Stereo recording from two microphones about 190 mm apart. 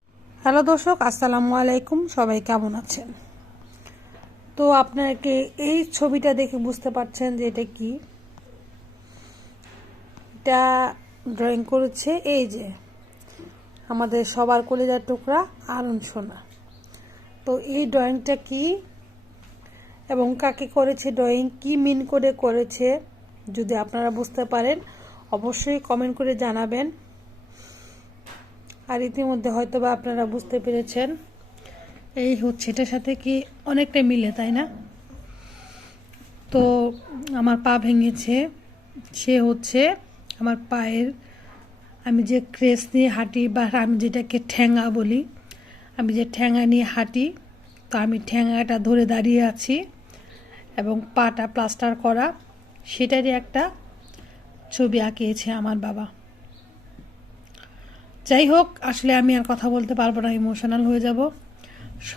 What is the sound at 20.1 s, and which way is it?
A woman's voice, 15° right (ahead or behind).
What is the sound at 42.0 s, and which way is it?
A woman's voice, centre (ahead or behind).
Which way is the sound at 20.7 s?
15° right (ahead or behind).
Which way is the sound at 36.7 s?
Centre (ahead or behind).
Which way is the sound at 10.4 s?
15° right (ahead or behind).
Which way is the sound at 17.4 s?
15° right (ahead or behind).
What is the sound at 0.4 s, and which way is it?
A woman's voice, 10° right (ahead or behind).